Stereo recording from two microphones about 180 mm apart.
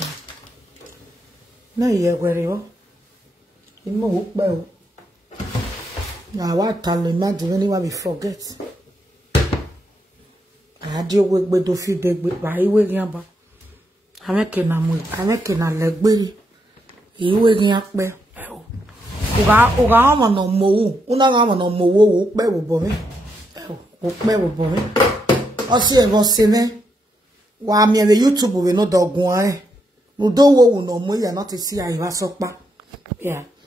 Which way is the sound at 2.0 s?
15° right (ahead or behind).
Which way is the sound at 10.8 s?
20° right (ahead or behind).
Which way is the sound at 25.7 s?
25° right (ahead or behind).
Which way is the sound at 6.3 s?
20° right (ahead or behind).